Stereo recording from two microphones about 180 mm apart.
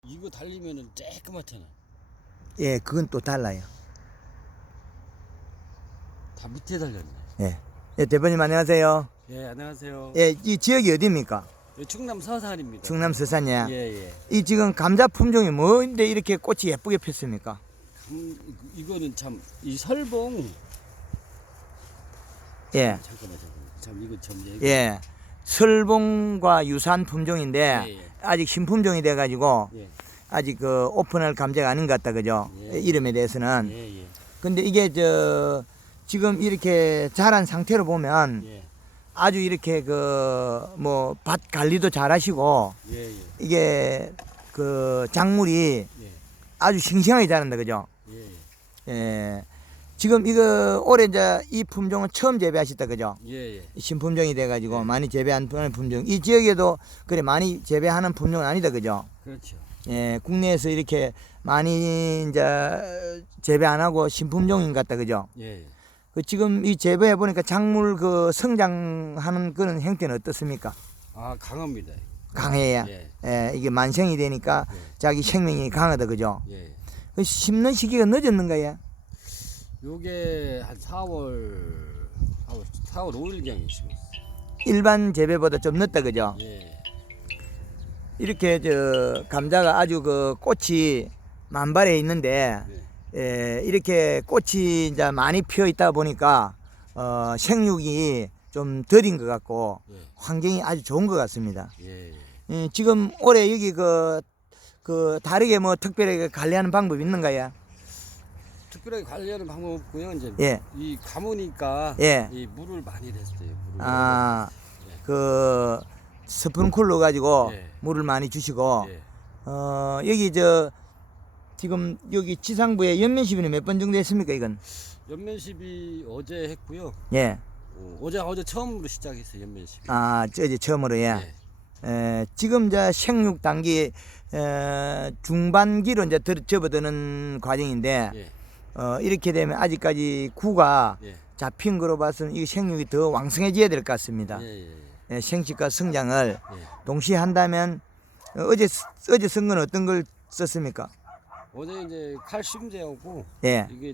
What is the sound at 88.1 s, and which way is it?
Speech, 5° right (ahead or behind).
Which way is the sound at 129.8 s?
15° right (ahead or behind).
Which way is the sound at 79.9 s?
15° left (ahead or behind).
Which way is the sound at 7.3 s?
20° right (ahead or behind).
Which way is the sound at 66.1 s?
30° right (ahead or behind).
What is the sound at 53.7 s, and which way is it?
Speech, 30° right (ahead or behind).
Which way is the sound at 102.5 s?
25° right (ahead or behind).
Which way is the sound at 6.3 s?
25° left (ahead or behind).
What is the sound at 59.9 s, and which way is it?
Speech, 25° right (ahead or behind).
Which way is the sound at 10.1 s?
20° right (ahead or behind).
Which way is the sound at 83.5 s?
10° left (ahead or behind).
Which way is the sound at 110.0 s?
5° left (ahead or behind).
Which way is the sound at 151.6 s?
Centre (ahead or behind).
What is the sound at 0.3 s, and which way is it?
Speech, 30° left (ahead or behind).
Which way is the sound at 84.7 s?
15° right (ahead or behind).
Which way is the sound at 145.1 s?
10° right (ahead or behind).